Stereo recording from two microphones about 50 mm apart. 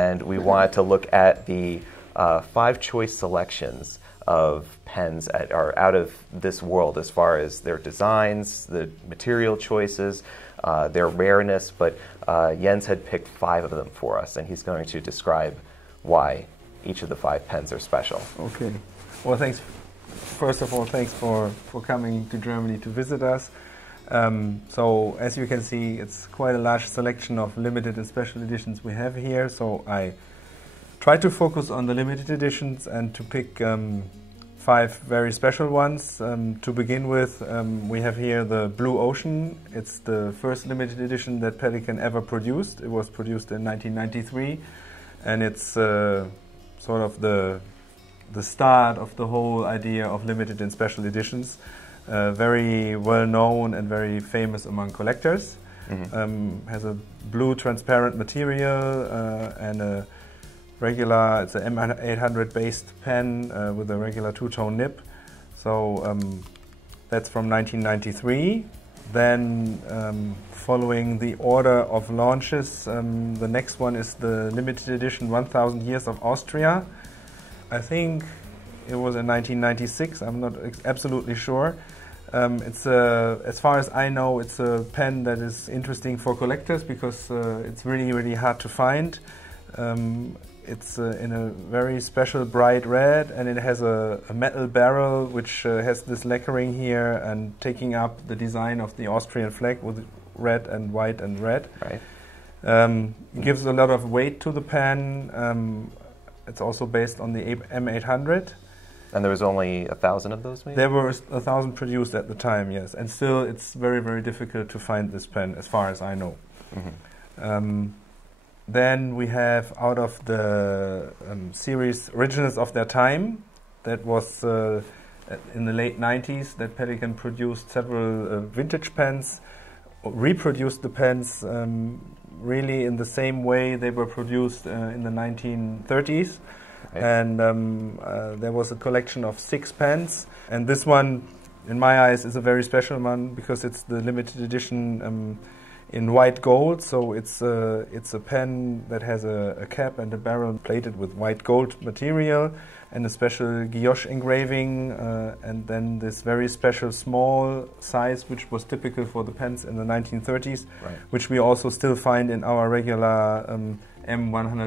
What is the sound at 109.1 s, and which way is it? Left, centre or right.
Speech, left.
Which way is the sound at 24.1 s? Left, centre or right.
Left.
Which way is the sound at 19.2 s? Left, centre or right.
Left.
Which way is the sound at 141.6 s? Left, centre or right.
Left.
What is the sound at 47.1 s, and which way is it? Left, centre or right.
Speech, left.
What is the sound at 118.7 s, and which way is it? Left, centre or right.
Speech, left.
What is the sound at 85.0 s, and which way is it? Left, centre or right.
Speech, left.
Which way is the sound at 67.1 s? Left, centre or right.
Left.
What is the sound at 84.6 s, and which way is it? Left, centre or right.
Speech, left.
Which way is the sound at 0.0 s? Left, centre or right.
Left.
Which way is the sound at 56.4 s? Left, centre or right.
Left.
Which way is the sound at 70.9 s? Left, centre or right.
Left.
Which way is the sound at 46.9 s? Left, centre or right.
Left.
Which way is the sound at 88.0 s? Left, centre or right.
Left.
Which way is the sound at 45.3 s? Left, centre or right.
Left.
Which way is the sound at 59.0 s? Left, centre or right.
Left.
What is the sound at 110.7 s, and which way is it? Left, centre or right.
Speech, left.